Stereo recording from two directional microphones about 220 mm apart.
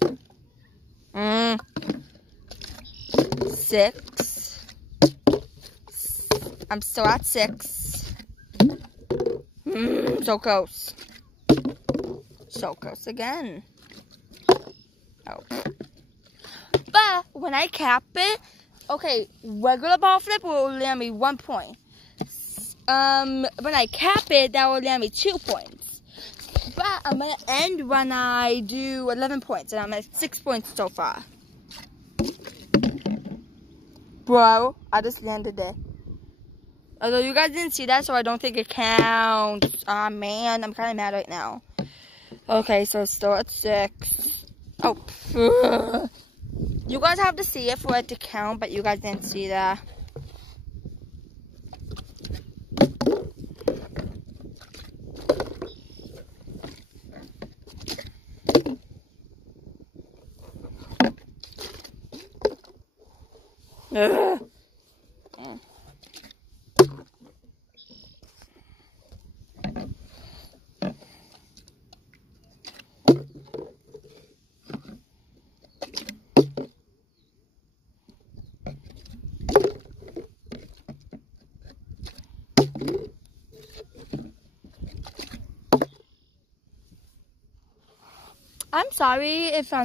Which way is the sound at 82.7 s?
35° right (ahead or behind).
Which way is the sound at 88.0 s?
15° right (ahead or behind).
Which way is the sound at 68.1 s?
10° right (ahead or behind).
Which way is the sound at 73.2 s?
25° right (ahead or behind).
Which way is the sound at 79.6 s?
35° right (ahead or behind).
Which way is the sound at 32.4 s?
40° left (ahead or behind).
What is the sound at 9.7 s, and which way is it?
Roaring cats, 5° right (ahead or behind).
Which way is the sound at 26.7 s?
5° left (ahead or behind).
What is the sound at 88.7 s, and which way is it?
Speech, 5° right (ahead or behind).